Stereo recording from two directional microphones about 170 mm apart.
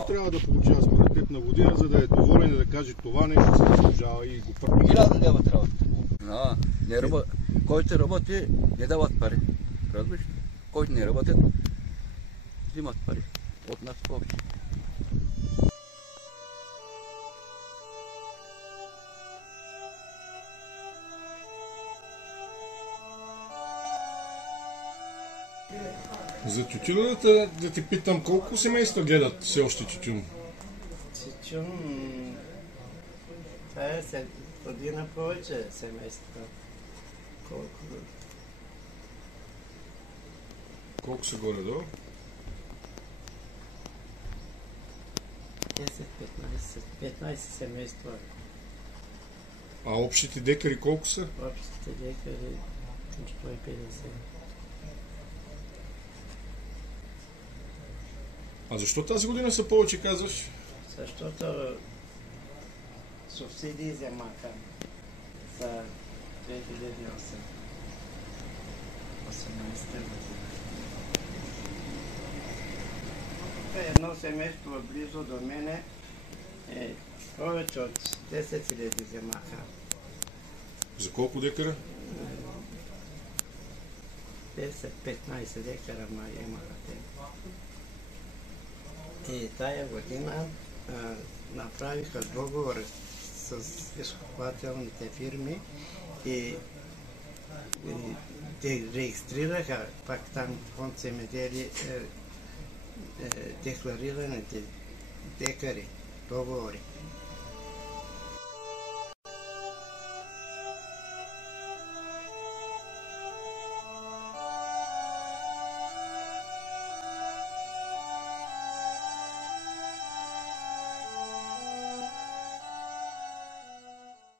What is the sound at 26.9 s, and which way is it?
Speech, 70° right (ahead or behind).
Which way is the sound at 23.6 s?
20° right (ahead or behind).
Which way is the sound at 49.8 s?
80° right.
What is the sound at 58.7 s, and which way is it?
Speech, 80° right.